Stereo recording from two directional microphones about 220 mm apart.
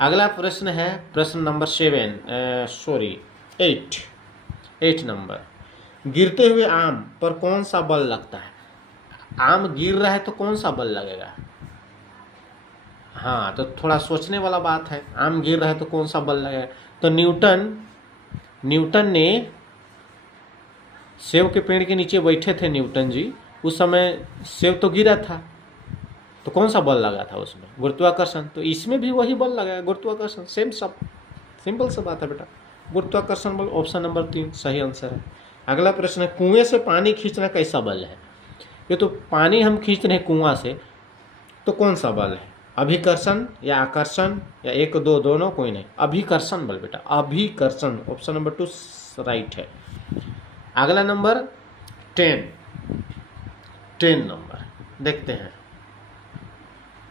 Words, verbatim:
अगला प्रश्न है प्रश्न number seven sorry eight eight number, गिरते हुए आम पर कौन सा बल लगता है? आम गिर रहा है तो कौन सा बल लगेगा? हाँ, तो थोड़ा सोचने वाला बात है। आम गिर रहा है तो कौन सा बल लगेगा? तो न्यूटन न्यूटन ने सेब के पेड़ के नीचे बैठे थे न्यूटन जी, उस समय सेब तो गिरा था, तो कौन सा बल लगा था उसमें? गुरुत्वाकर्षण। तो इसमें भी वही बल लगाया, गुरुत्वाकर्षण। सेम सब सिंपल सा बात है बेटा, गुरुत्वाकर्षण बल। ऑप्शन नंबर तीन सही आंसर है। अगला प्रश्न है, कुएं से पानी खींचना कैसा बल है? ये तो पानी हम खींच रहे हैं कुआं से, तो कौन सा बल है? अभिकर्षण या आकर्षण या एक दो दोनों? कोई नहीं, अभिकर्षण बल बेटा, अभिकर्षण। ऑप्शन नंबर टू राइट है। अगला नंबर टेन टेन नंबर देखते हैं।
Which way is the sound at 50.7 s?
20° left (ahead or behind).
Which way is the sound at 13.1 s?
20° left (ahead or behind).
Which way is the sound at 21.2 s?
25° left (ahead or behind).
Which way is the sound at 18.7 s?
20° left (ahead or behind).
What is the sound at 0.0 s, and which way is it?
Speech, 25° left (ahead or behind).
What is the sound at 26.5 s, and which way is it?
Speech, 25° left (ahead or behind).